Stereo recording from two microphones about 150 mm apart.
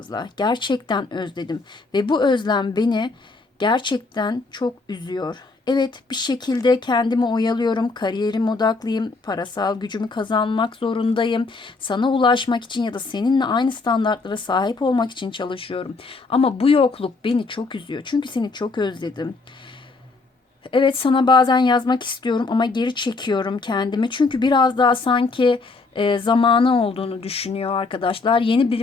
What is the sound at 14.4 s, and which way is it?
Speech, 30° left (ahead or behind).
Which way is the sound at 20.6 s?
35° left (ahead or behind).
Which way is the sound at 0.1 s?
30° left (ahead or behind).